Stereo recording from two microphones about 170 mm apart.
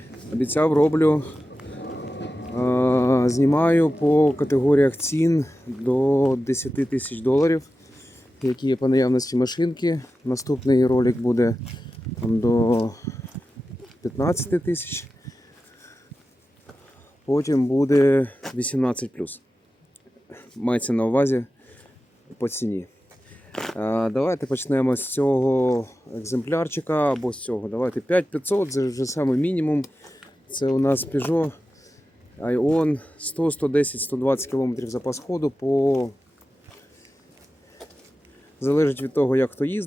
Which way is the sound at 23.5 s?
5° left (ahead or behind).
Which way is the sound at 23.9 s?
10° left (ahead or behind).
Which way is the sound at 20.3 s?
10° left (ahead or behind).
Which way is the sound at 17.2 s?
20° left (ahead or behind).